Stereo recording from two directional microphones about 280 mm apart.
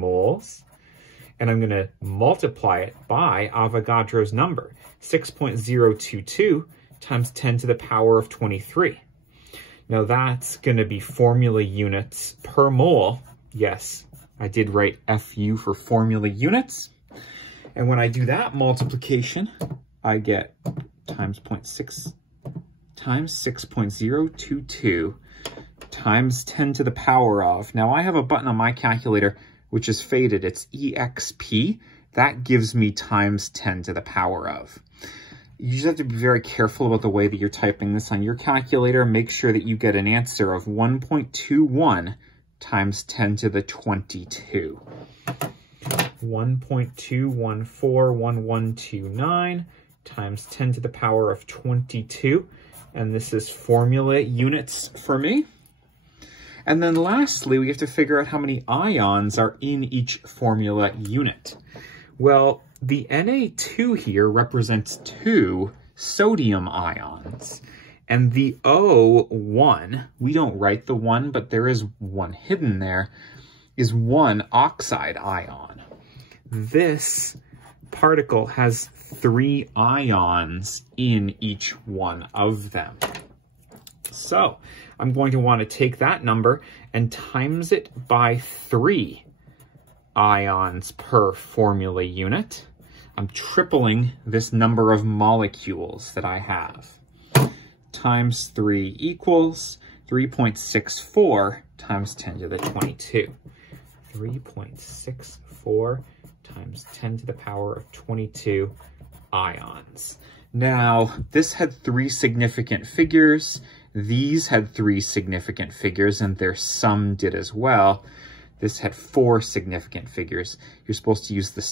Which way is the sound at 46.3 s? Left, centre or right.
Right.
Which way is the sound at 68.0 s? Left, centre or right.
Right.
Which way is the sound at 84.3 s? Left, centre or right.
Right.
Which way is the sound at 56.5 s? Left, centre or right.
Centre.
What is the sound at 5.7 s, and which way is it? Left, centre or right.
Speech, right.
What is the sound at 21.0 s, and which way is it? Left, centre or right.
Speech, centre.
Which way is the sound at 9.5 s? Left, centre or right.
Right.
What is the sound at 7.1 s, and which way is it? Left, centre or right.
Speech, right.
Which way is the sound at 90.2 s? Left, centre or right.
Centre.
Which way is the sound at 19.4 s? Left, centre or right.
Right.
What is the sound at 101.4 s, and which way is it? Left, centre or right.
Speech, centre.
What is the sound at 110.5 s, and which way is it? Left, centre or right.
Speech, centre.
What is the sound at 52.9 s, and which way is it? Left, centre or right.
Speech, right.